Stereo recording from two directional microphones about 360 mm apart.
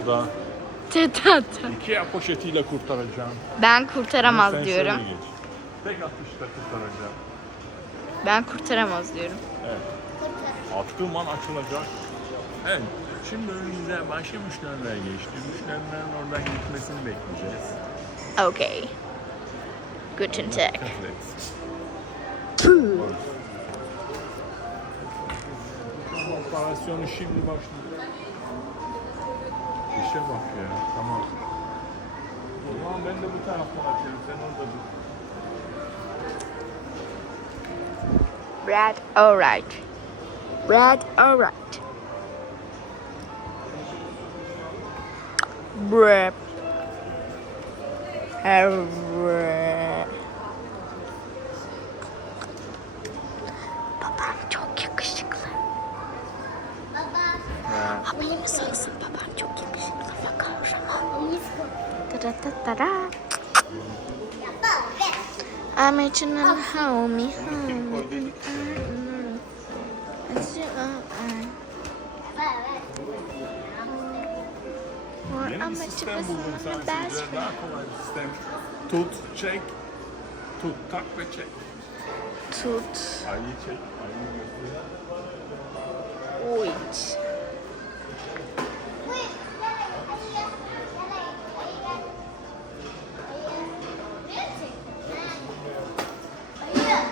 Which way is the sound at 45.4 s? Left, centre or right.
Centre.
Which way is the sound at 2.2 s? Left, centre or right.
Centre.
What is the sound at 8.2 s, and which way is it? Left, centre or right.
Speech, centre.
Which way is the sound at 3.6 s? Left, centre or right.
Centre.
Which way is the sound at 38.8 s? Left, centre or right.
Centre.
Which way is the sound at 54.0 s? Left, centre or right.
Centre.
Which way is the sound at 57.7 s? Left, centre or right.
Centre.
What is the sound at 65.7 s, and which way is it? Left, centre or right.
A woman's voice, centre.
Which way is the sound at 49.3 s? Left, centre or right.
Centre.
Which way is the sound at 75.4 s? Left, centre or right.
Centre.